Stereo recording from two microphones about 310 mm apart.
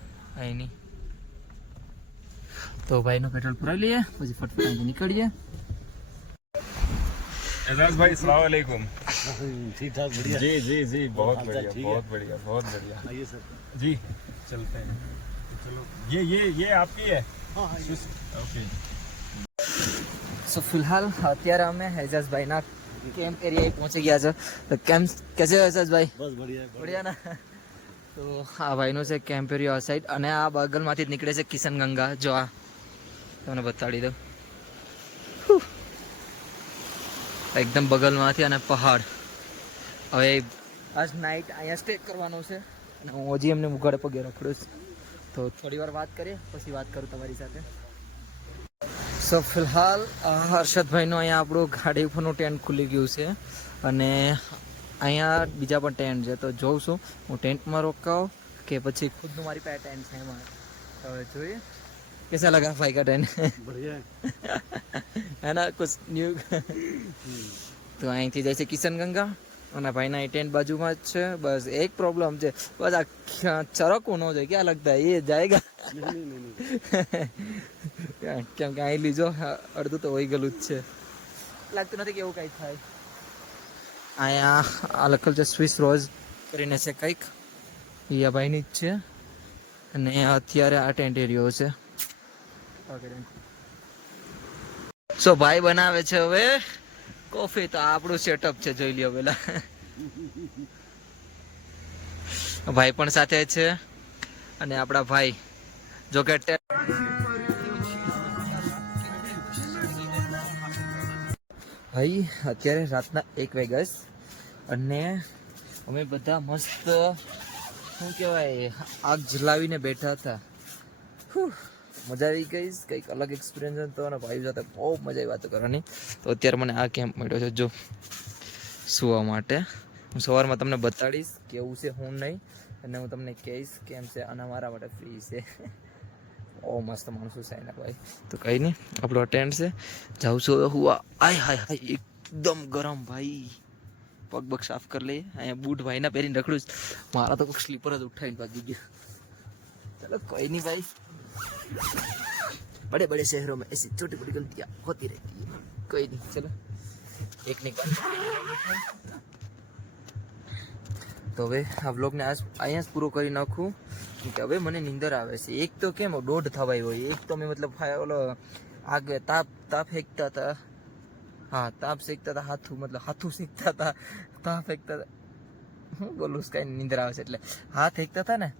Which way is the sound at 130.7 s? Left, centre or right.
Centre.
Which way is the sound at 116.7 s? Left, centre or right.
Centre.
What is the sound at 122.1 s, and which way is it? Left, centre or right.
Speech, centre.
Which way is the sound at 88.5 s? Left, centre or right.
Centre.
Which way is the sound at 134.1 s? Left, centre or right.
Centre.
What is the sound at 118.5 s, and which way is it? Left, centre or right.
Speech, centre.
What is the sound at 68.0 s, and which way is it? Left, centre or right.
Speech, centre.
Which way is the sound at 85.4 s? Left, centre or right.
Centre.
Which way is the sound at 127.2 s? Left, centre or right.
Centre.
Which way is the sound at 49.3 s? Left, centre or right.
Centre.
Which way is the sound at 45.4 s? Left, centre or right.
Centre.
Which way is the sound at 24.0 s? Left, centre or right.
Centre.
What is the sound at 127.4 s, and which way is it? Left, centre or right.
Speech, centre.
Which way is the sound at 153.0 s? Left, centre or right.
Centre.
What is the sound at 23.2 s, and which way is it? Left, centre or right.
Speech, centre.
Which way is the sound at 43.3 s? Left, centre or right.
Centre.